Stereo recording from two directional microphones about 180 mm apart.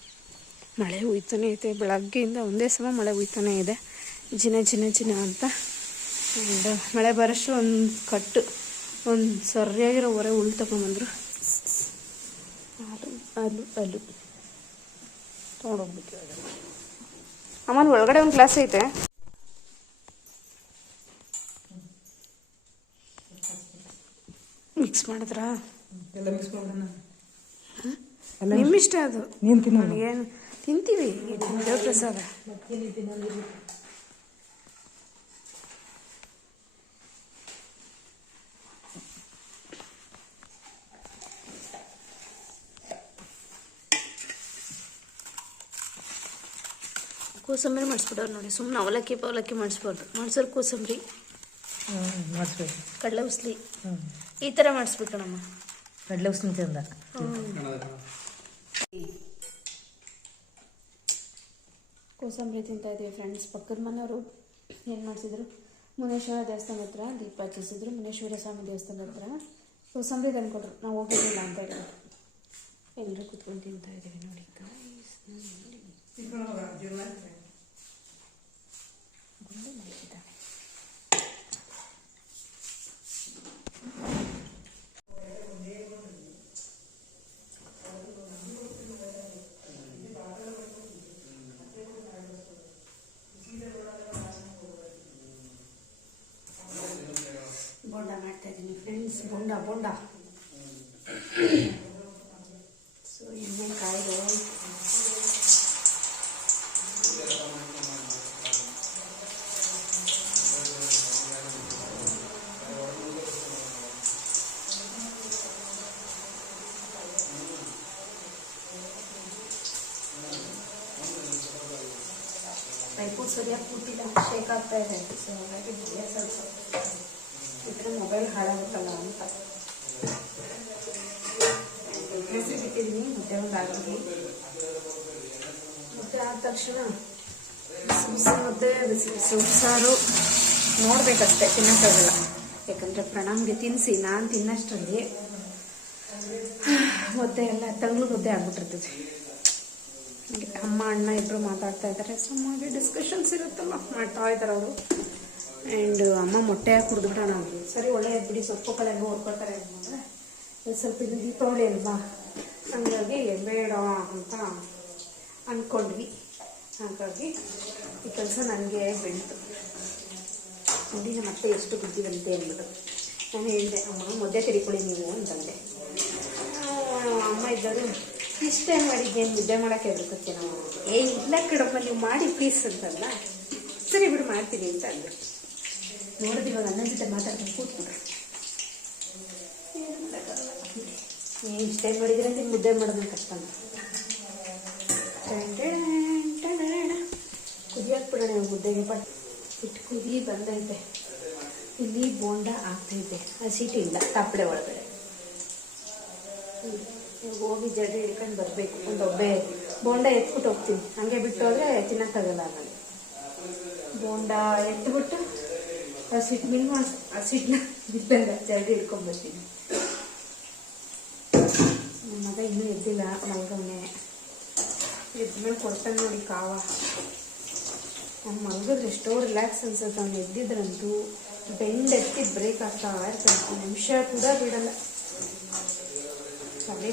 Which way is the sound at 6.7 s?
Centre (ahead or behind).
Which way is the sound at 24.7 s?
5° right (ahead or behind).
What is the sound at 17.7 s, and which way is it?
Speech, 5° left (ahead or behind).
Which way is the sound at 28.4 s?
5° right (ahead or behind).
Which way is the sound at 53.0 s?
Centre (ahead or behind).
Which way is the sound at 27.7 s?
5° right (ahead or behind).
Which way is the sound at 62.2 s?
25° right (ahead or behind).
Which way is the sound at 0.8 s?
Centre (ahead or behind).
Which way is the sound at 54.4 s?
Centre (ahead or behind).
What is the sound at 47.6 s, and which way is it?
Speech, centre (ahead or behind).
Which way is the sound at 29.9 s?
10° right (ahead or behind).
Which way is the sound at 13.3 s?
Centre (ahead or behind).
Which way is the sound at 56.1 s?
5° right (ahead or behind).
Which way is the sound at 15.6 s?
5° right (ahead or behind).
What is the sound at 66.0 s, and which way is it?
A woman's voice, 25° right (ahead or behind).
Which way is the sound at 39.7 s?
Centre (ahead or behind).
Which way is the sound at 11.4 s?
10° left (ahead or behind).